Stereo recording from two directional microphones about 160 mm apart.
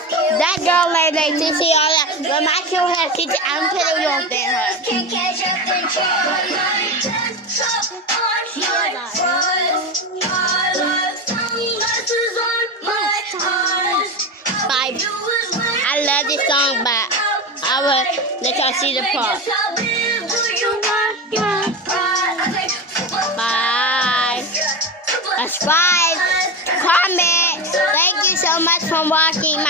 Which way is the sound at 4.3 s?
15° left (ahead or behind).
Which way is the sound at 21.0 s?
Centre (ahead or behind).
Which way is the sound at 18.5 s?
40° left (ahead or behind).